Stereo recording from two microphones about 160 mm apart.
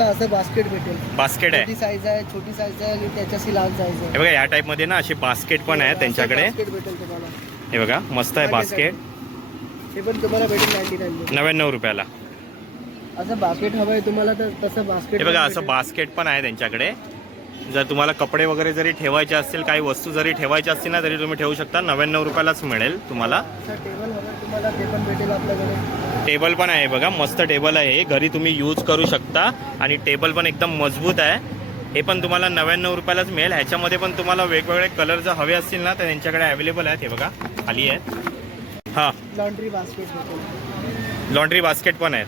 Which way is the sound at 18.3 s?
50° right (ahead or behind).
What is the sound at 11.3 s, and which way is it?
Speech, centre (ahead or behind).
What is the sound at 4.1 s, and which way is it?
Speech, centre (ahead or behind).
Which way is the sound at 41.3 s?
Centre (ahead or behind).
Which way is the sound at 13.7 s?
60° right (ahead or behind).